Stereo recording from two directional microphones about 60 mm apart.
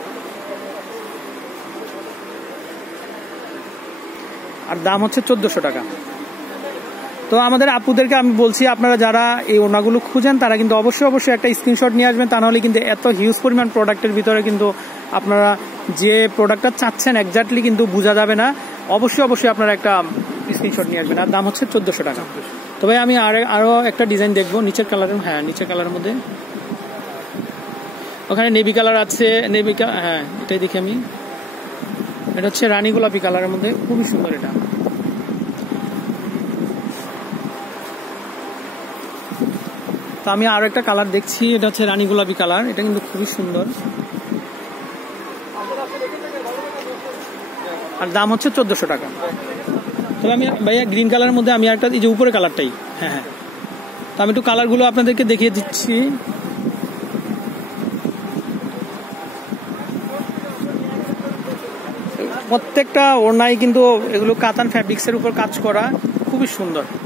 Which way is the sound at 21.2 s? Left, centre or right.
Left.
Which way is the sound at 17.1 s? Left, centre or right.
Left.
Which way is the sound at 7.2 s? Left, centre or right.
Left.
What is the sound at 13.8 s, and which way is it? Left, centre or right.
A man's voice, left.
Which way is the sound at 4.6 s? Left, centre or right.
Left.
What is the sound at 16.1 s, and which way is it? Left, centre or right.
Speech, left.